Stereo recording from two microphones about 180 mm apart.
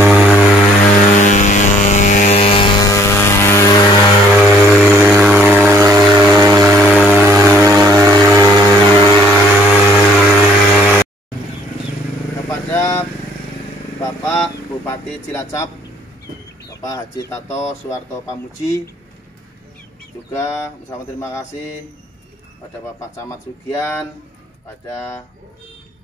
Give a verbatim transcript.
Kepada Bapak Bupati Cilacap, Bapak Haji Tato Suwarto Pamuji, juga bersama terima kasih pada Bapak Camat Sugian, pada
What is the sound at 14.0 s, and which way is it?
Speech, 15° left (ahead or behind).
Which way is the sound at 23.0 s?
15° left (ahead or behind).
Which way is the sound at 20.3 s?
15° left (ahead or behind).